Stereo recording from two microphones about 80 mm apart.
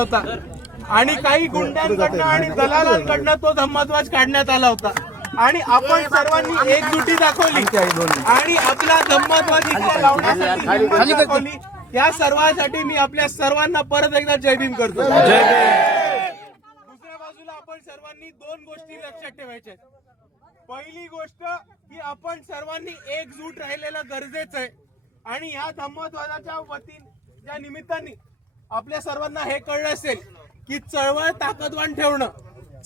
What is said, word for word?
होता आणि काही गुंड्यांकडनं आणि दलालांकडनं तो धम्मध्वज काढण्यात आला होता आणि आपण सर्वांनी एकजुटी दाखवली आणि आपला धम्मध्वज इथे लावण्यासाठी दाखवली. या सर्वांसाठी मी आपल्या सर्वांना परत एकदा जय भीम करतो. दुसऱ्या बाजूला आपण सर्वांनी दोन गोष्टी लक्षात ठेवायच्या. पहिली गोष्ट की आपण सर्वांनी एकजूट राहिलेलं गरजेचं आहे आणि या धम्मध्वजाच्या वतीने या निमित्ताने आपल्या सर्वांना हे कळलं असेल की चळवळ ताकदवान ठेवणं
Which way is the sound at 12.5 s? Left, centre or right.
Left.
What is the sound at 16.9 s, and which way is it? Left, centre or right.
A man's voice, left.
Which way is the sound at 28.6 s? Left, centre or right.
Left.